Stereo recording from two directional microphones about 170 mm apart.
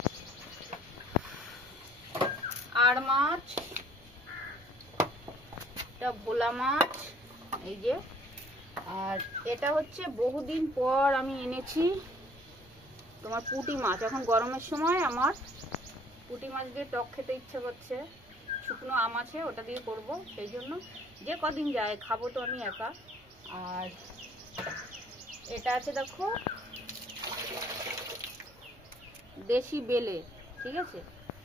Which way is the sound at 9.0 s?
15° right (ahead or behind).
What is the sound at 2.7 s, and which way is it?
Speech, 30° right (ahead or behind).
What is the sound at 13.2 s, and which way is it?
Speech, 15° right (ahead or behind).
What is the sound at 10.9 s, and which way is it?
Chop, 5° left (ahead or behind).